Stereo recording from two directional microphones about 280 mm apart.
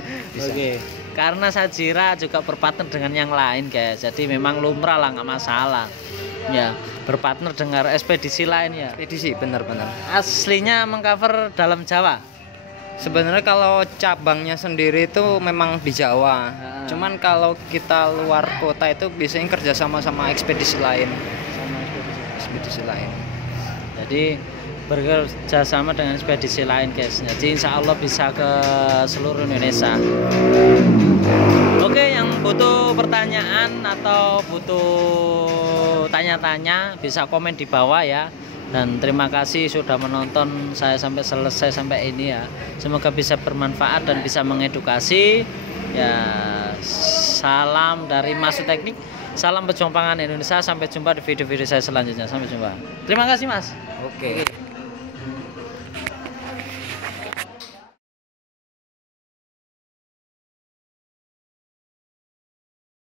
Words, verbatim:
Oke, okay. Karena Sajira juga berpartner dengan yang lain guys, jadi memang lumrah lah, nggak masalah. Ya, berpartner dengan ekspedisi lain ya. Ekspedisi, benar-benar. Aslinya mengcover dalam Jawa. Sebenarnya kalau cabangnya sendiri itu memang di Jawa. Nah. Cuman kalau kita luar kota itu biasanya kerja sama sama ekspedisi lain. Sama ekspedisi, ekspedisi lain. Jadi bekerja sama dengan ekspedisi lain guys. Jadi insya Allah bisa ke seluruh Indonesia. Oke, yang butuh pertanyaan atau butuh tanya-tanya bisa komen di bawah ya. Dan terima kasih sudah menonton saya sampai selesai sampai ini ya. Semoga bisa bermanfaat dan bisa mengedukasi. Ya, salam dari Mas Teknik. Salam pejuang pangan Indonesia. Sampai jumpa di video-video saya selanjutnya. Sampai jumpa. Terima kasih Mas. Oke. Oke.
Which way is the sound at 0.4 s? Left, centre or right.
Left.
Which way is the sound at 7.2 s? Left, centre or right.
Left.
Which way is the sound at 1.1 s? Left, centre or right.
Left.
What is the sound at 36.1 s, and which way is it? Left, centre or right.
Speech, left.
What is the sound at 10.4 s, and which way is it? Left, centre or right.
Speech, left.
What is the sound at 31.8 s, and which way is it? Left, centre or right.
Speech, left.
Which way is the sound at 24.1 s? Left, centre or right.
Left.